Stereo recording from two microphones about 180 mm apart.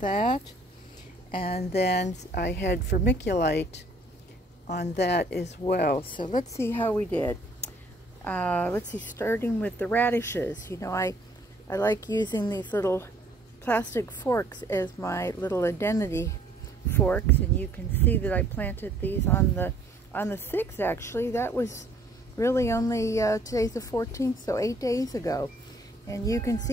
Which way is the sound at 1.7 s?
65° left (ahead or behind).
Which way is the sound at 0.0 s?
45° left (ahead or behind).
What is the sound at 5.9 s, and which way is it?
Speech, 25° left (ahead or behind).